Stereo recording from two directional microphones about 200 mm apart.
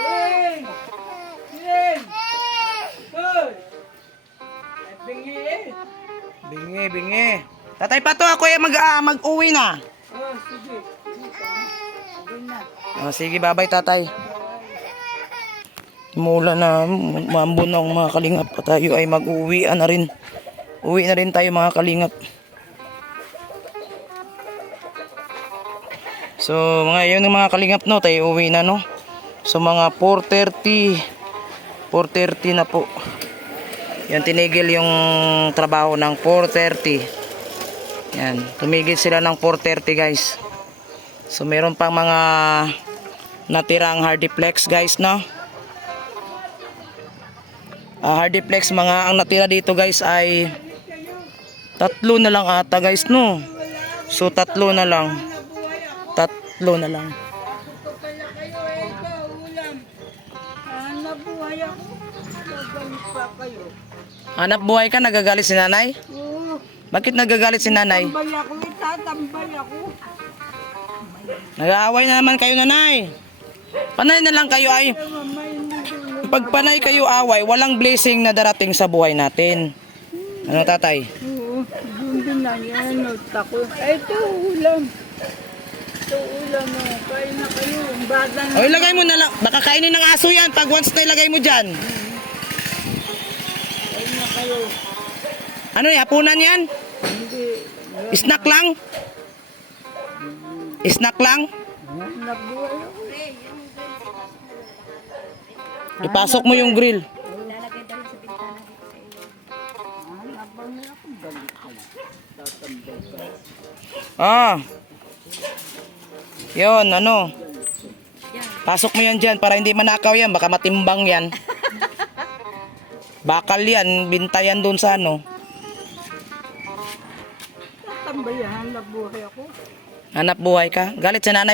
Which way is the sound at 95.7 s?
40° left (ahead or behind).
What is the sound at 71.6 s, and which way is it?
Speech, 30° left (ahead or behind).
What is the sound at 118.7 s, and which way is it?
Speech, 35° left (ahead or behind).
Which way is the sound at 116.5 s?
25° left (ahead or behind).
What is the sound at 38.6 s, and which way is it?
Speech, 10° left (ahead or behind).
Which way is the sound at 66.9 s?
25° left (ahead or behind).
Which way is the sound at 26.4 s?
10° left (ahead or behind).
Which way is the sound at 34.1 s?
10° left (ahead or behind).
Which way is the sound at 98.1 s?
40° left (ahead or behind).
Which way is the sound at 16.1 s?
25° left (ahead or behind).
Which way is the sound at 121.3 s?
60° left (ahead or behind).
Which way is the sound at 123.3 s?
30° left (ahead or behind).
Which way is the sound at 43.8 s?
30° left (ahead or behind).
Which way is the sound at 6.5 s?
15° right (ahead or behind).